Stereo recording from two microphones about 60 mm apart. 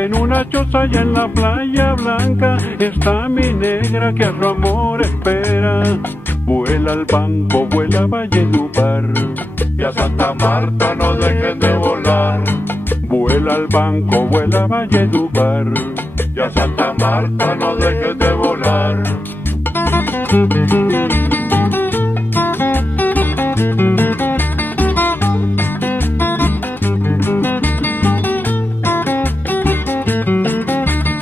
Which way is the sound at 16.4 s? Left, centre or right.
Left.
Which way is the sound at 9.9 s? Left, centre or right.
Left.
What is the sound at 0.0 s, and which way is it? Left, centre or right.
Music, left.